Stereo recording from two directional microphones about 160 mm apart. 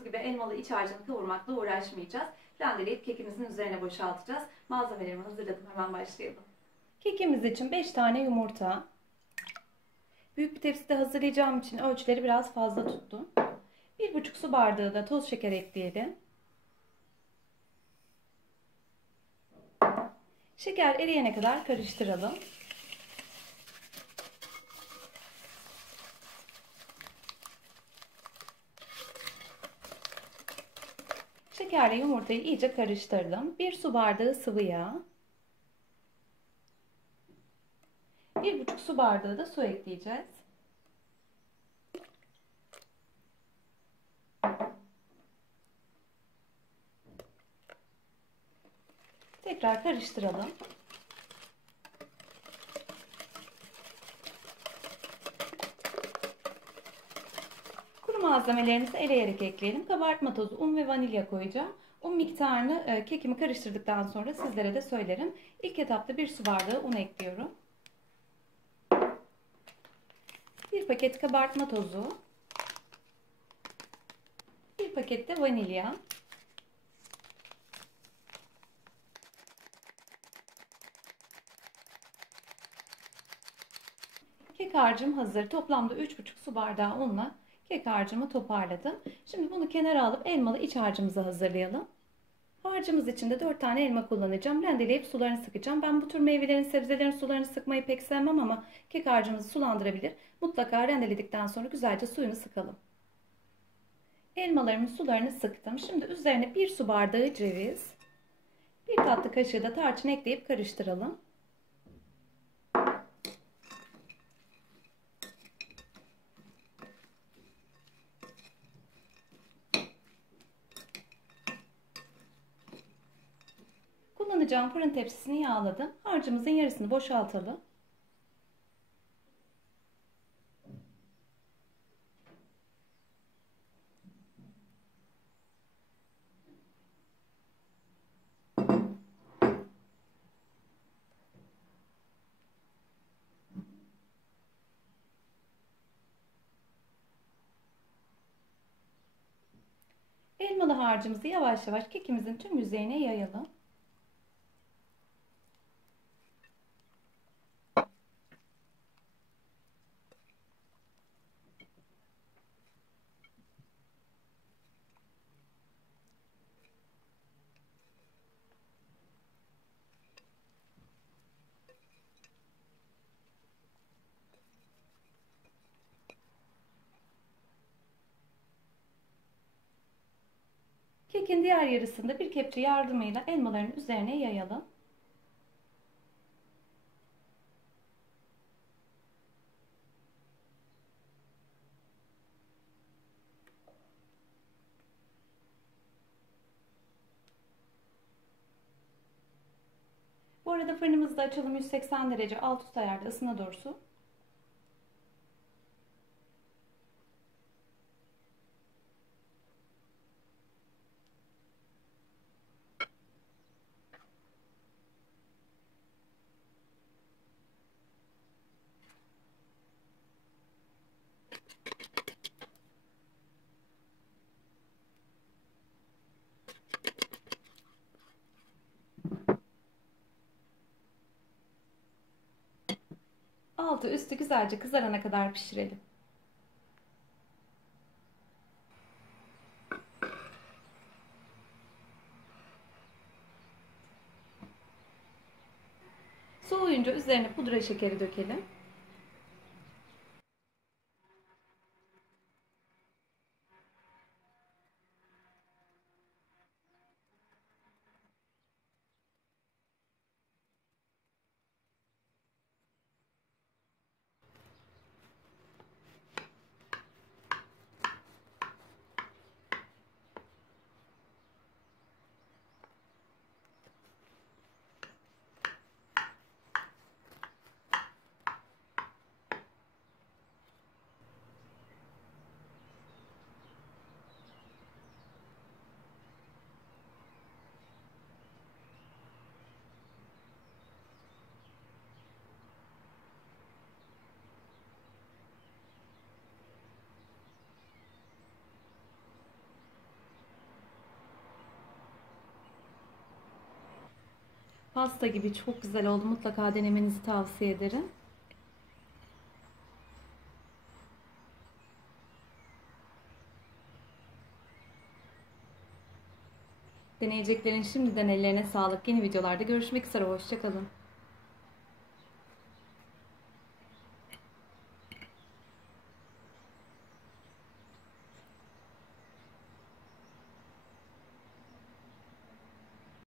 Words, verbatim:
gibi elmalı iç harcını kavurmakla uğraşmayacağız. Rendeleyip kekimizin üzerine boşaltacağız. Malzemelerimi hazırladım. Hemen başlayalım. Kekimiz için beş tane yumurta. Büyük bir tepside hazırlayacağım için ölçüleri biraz fazla tuttum. bir buçuk su bardağı da toz şeker ekleyelim. Şeker eriyene kadar karıştıralım. Şekerle yumurtayı iyice karıştırdım. bir su bardağı sıvı yağ. bir buçuk su bardağı da su ekleyeceğiz. Tekrar karıştıralım. Kuru malzemelerimizi eleyerek ekleyelim. Kabartma tozu, un ve vanilya koyacağım. Un miktarını kekimi karıştırdıktan sonra sizlere de söylerim. İlk etapta bir su bardağı un ekliyorum. bir paket kabartma tozu. bir paket de vanilya. Kek harcım hazır. Toplamda üç buçuk su bardağı unla kek harcımı toparladım. Şimdi bunu kenara alıp elmalı iç harcımızı hazırlayalım. Harcımız için de dört tane elma kullanacağım. Rendeleyip sularını sıkacağım. Ben bu tür meyvelerin, sebzelerin sularını sıkmayı pek sevmem ama kek harcımızı sulandırabilir. Mutlaka rendeledikten sonra güzelce suyunu sıkalım. Elmalarımın sularını sıktım. Şimdi üzerine bir su bardağı ceviz, bir tatlı kaşığı da tarçın ekleyip karıştıralım. Kullanacağım fırın tepsisini yağladım. Harcımızın yarısını boşaltalım. Elmalı harcımızı yavaş yavaş kekimizin tüm yüzeyine yayalım. Kekin diğer yarısını da bir kepçe yardımıyla elmaların üzerine yayalım. Bu arada fırınımızı da açalım, yüz seksen derece alt üst ayarda ısına dursun. Altı üstü güzelce kızarana kadar pişirelim. Soğuyunca üzerine pudra şekeri dökelim. Pasta gibi çok güzel oldu. Mutlaka denemenizi tavsiye ederim. Deneyeceklerin şimdiden ellerine sağlık. Yeni videolarda görüşmek üzere. Hoşça kalın.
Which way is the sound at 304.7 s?
35° left (ahead or behind).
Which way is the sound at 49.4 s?
45° right (ahead or behind).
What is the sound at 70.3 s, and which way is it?
Crumpling, 35° right (ahead or behind).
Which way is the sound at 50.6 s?
10° right (ahead or behind).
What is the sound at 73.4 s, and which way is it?
Bird, 20° right (ahead or behind).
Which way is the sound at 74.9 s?
35° right (ahead or behind).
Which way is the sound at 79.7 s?
25° right (ahead or behind).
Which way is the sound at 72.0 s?
20° right (ahead or behind).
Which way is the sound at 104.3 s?
50° right (ahead or behind).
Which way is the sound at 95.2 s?
45° right (ahead or behind).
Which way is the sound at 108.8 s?
45° right (ahead or behind).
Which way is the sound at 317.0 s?
30° left (ahead or behind).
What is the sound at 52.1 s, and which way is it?
Stir, 15° right (ahead or behind).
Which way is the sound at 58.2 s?
40° right (ahead or behind).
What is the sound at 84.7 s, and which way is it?
A woman's voice, 45° right (ahead or behind).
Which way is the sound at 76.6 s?
15° right (ahead or behind).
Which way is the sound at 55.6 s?
5° right (ahead or behind).